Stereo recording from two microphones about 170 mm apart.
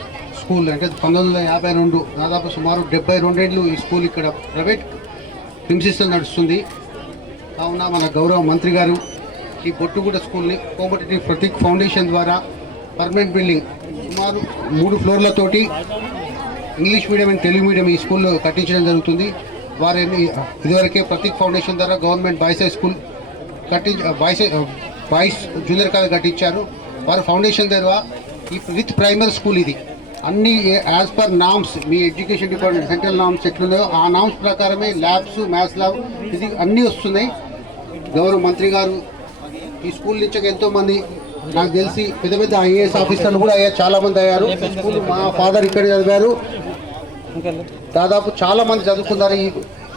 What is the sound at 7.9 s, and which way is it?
Speech, 45° left (ahead or behind).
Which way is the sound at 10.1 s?
45° left (ahead or behind).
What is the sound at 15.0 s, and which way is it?
Speech, 45° left (ahead or behind).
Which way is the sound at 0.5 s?
45° left (ahead or behind).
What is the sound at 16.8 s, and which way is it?
Speech, 45° left (ahead or behind).